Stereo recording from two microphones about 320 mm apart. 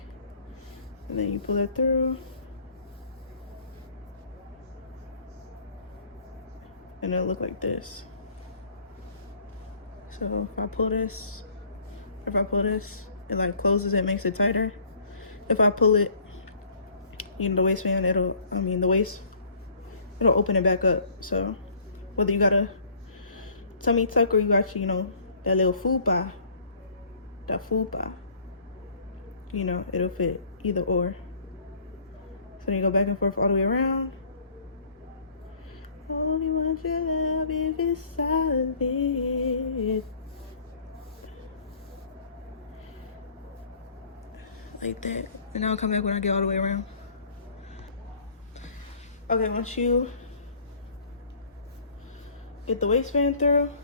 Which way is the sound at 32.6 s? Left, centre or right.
Left.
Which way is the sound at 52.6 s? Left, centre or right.
Left.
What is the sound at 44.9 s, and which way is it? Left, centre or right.
Speech, left.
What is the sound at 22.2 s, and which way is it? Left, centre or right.
Speech, left.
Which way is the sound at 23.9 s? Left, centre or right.
Left.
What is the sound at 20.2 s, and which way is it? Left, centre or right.
Speech, left.